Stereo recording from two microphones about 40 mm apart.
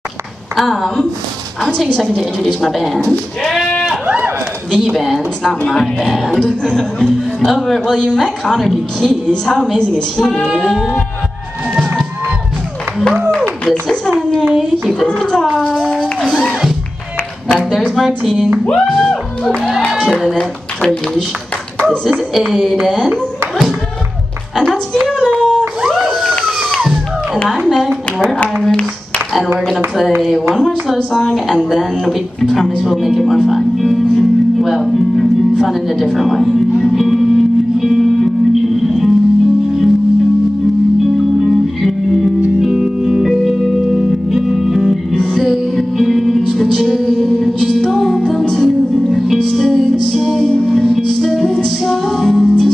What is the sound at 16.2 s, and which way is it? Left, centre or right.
Music, centre.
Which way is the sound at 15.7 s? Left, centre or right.
Centre.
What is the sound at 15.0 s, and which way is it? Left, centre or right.
A child's voice, centre.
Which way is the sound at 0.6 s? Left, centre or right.
Centre.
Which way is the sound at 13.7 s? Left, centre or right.
Centre.